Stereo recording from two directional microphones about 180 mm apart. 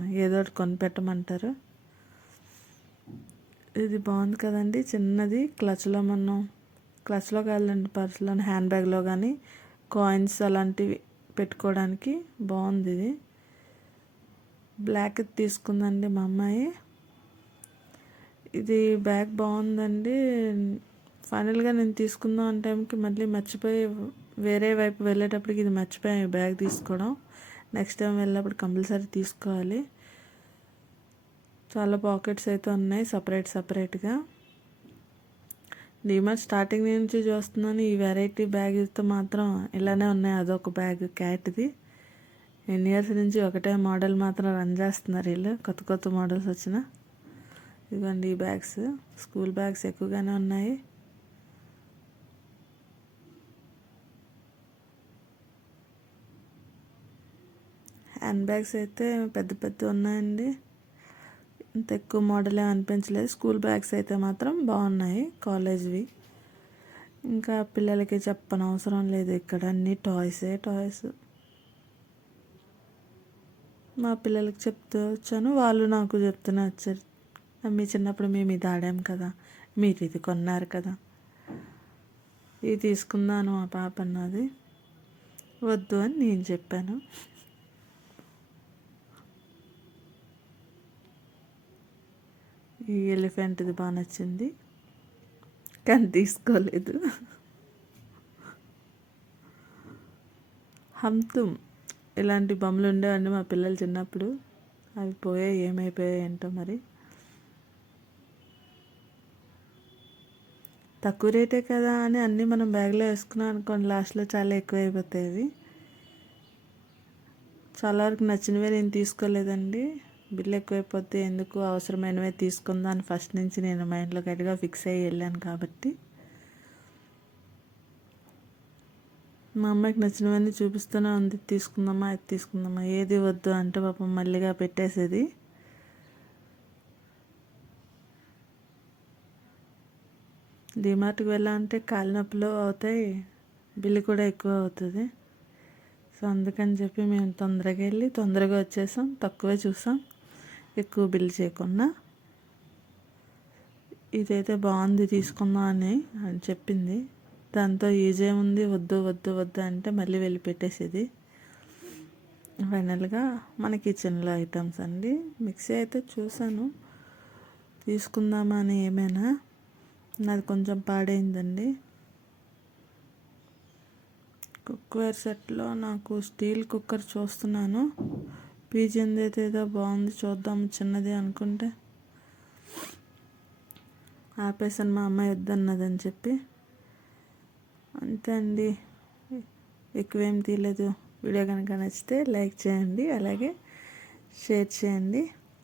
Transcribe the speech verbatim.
ఏదో ఒకటి కొనిపెట్టమంటారు. ఇది బాగుంది కదండి, చిన్నది క్లచ్లో మనం క్లచ్లో కావాలండి పర్సులో హ్యాండ్ బ్యాగ్లో కానీ కాయిన్స్ అలాంటివి పెట్టుకోవడానికి బాగుంది. ఇది బ్లాక్ తీసుకుందండి మా అమ్మాయి. ఇది బ్యాగ్ బాగుందండి. ఫైనల్గా నేను తీసుకుందాం అనే టైంకి మళ్ళీ మర్చిపోయి వేరే వైపు వెళ్ళేటప్పటికి ఇది మర్చిపోయాను బ్యాగ్ తీసుకోవడం. నెక్స్ట్ టైం వెళ్ళినప్పుడు కంపల్సరీ తీసుకోవాలి. చాలా పాకెట్స్ అయితే ఉన్నాయి సపరేట్ సపరేట్గా. డీమార్ట్ స్టార్టింగ్ నుంచి చూస్తున్నాను. ఈ వెరైటీ బ్యాగ్తో మాత్రం ఇలానే ఉన్నాయి. అదొక బ్యాగ్ క్యాట్ది. ఎన్ని ఇయర్స్ నుంచి ఒకటే మోడల్ మాత్రం రన్ చేస్తున్నారు వీళ్ళు, కొత్త కొత్త మోడల్స్ వచ్చిన. ఇదిగోండి ఈ బ్యాగ్స్, స్కూల్ బ్యాగ్స్ ఎక్కువగానే ఉన్నాయి. హ్యాండ్ బ్యాగ్స్ అయితే పెద్ద పెద్ద ఉన్నాయండి. ఇంత ఎక్కువ మోడల్ ఏమి అనిపించలేదు. స్కూల్ బ్యాగ్స్ అయితే మాత్రం బాగున్నాయి, కాలేజ్వి. ఇంకా పిల్లలకి చెప్పని అవసరం లేదు, ఇక్కడ అన్ని టాయ్సే టాయ్స్. మా పిల్లలకి చెప్తూ వచ్చాను, వాళ్ళు నాకు చెప్తూనే వచ్చారు, మీ చిన్నప్పుడు మేము ఇది ఆడాం కదా, మీరు ఇది కొన్నారు కదా. ఇది తీసుకున్నాను మా పాప అన్నది, వద్దు అని నేను చెప్పాను. ఈ ఎలిఫెంట్ ఇది బాగా నచ్చింది కానీ తీసుకోలేదు. హంతుమ్ ఇలాంటి బొమ్మలు ఉండేవండి మా పిల్లలు చిన్నప్పుడు, అవి పోయాయి, ఏమైపోయాయి ఏంటో మరి. తక్కువ రేటే కదా అని అన్నీ మనం బ్యాగ్లో వేసుకున్నాం అనుకోండి, లాస్ట్లో చాలా ఎక్కువ అయిపోతాయి. అవి చాలా వరకు నచ్చినవే నేను తీసుకోలేదండి. బిల్లు ఎక్కువైపోతే ఎందుకు, అవసరమైనవే తీసుకుందాని ఫస్ట్ నుంచి నేను మైండ్లో గట్టిగా ఫిక్స్ అయ్యి వెళ్ళాను కాబట్టి. మా అమ్మాయికి నచ్చినవన్నీ చూపిస్తూనే ఉంది, తీసుకుందామా అది తీసుకుందామా, ఏది వద్దు అంటే పాపం మళ్ళీగా పెట్టేసేది. డిమార్ట్కి వెళ్ళాలంటే కాళ్ళ నొప్పులు అవుతాయి, బిల్లు కూడా ఎక్కువ అవుతుంది. సో అందుకని చెప్పి మేము తొందరగా వెళ్ళి తొందరగా వచ్చేసాం, తక్కువే చూసాం, ఎక్కువ బిల్ చేయకుండా. ఇదైతే బాగుంది తీసుకుందాం అని అని చెప్పింది. దాంతో ఈజీ ఉంది, వద్దు వద్దు వద్దు అంటే మళ్ళీ వెళ్ళి పెట్టేసేది. ఫైనల్గా మన కిచెన్లో ఐటమ్స్ అండి. మిక్సీ అయితే చూసాను తీసుకుందామని, ఏమైనా నాది కొంచెం పాడైందండి. కుక్వేర్ సెట్లో నాకు స్టీల్ కుక్కర్ చూస్తున్నాను, పీజియన్ అయితే ఏదో బాగుంది చూద్దాం చిన్నది అనుకుంటే ఆపేసాను, మా అమ్మాయి వద్దన్నదని చెప్పి. అంతే అండి, ఎక్కువేం తీయలేదు. వీడియో కనుక నచ్చితే లైక్ చేయండి, అలాగే షేర్ చేయండి.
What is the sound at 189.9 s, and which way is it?
Speech, 15° right (ahead or behind).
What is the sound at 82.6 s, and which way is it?
Speech, 10° right (ahead or behind).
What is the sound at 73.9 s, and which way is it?
Speech, 15° right (ahead or behind).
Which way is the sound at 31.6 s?
10° right (ahead or behind).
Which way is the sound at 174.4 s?
15° right (ahead or behind).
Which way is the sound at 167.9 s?
20° right (ahead or behind).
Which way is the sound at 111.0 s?
15° right (ahead or behind).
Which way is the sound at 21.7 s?
10° right (ahead or behind).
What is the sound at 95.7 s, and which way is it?
Speech, 10° right (ahead or behind).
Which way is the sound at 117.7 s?
15° right (ahead or behind).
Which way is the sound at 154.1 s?
10° right (ahead or behind).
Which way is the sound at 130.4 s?
15° right (ahead or behind).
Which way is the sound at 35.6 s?
10° right (ahead or behind).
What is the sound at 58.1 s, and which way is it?
Speech, 15° right (ahead or behind).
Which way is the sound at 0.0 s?
15° right (ahead or behind).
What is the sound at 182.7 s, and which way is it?
Zipper, 10° right (ahead or behind).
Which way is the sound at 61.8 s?
15° right (ahead or behind).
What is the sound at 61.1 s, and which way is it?
Sniff, 15° right (ahead or behind).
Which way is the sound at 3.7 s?
15° right (ahead or behind).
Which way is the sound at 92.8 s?
10° right (ahead or behind).